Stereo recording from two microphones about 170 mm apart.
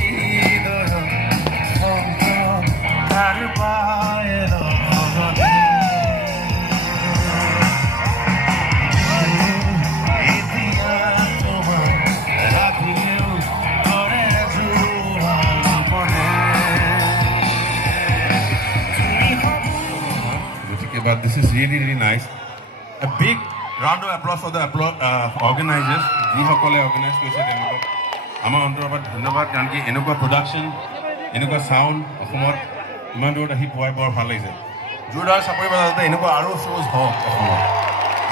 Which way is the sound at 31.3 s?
50° left (ahead or behind).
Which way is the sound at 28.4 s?
45° right (ahead or behind).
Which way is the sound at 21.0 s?
60° right (ahead or behind).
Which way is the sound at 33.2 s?
55° left (ahead or behind).